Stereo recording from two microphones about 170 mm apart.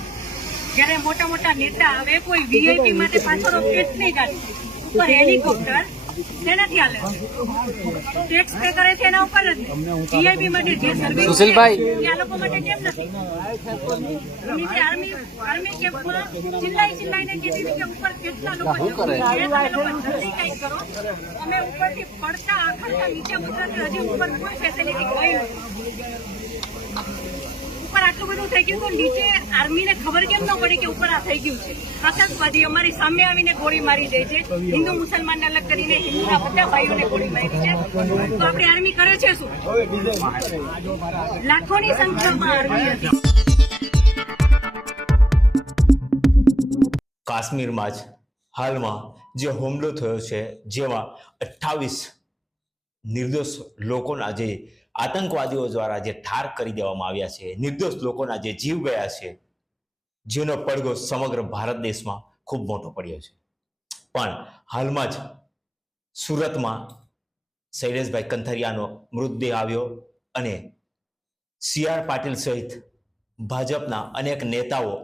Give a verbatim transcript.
જયારે મોટા મોટા નેતા હવે કોઈ વીઆઈપી માટે પાછળ કેટલી ગાડી ઉપર હેલિકોપ્ટર તેનાથી હાલે ટેક્સ પે કરે છે એના ઉપર વીઆઈપી માટે જે સર્વિસ સુશીલભાઈ આ લોકો માટે કેમ નથી? આર્મી આર્મી કેમ ચિલ્લાઈ ચિલ્લાઈને કીધી કે ઉપર કેટલા લોકો જલ્દી કઈ કરો અમે ઉપરથી પડતા આખા નીચે ઉતરતી હજી ઉપર કોઈ ફેસિલિટી કોઈ ઉપર આટલું બધું થઈ ગયું તો નીચે આર્મીને ખબર કેમ ન પડી કે ઉપર આ થઈ ગયું છે? આતંકવાદી અમારી સામે આવીને ગોળી મારી દે છે, હિન્દુ મુસલમાનને અલગ કરીને હિન્દુના બધા ભાઈઓને ગોળી મારી છે. તો આપણી આર્મી કરે છે શું? લાખોની સંખ્યામાં આર્મી હતી. કાશ્મીરમાં જ હાલમાં જે હુમલો થયો છે જેમાં અઠ્ઠાવીસ નિર્દોષ લોકોના જે આતંકવાદીઓ દ્વારા જે ઠાર કરી દેવામાં આવ્યા છે, નિર્દોષ લોકોના જે જીવ ગયા છે, જેનો પડઘો સમગ્ર ભારત દેશમાં ખૂબ મોટો પડ્યો છે. પણ હાલમાં જ સુરતમાં શૈલેષભાઈ કંથરિયાનો મૃતદેહ આવ્યો અને સી આર પાટીલ સહિત ભાજપના અનેક નેતાઓ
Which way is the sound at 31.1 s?
15° left (ahead or behind).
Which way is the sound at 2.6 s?
10° left (ahead or behind).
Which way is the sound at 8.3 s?
15° left (ahead or behind).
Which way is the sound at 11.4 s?
Centre (ahead or behind).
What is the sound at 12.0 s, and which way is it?
Speech, 15° left (ahead or behind).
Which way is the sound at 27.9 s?
15° left (ahead or behind).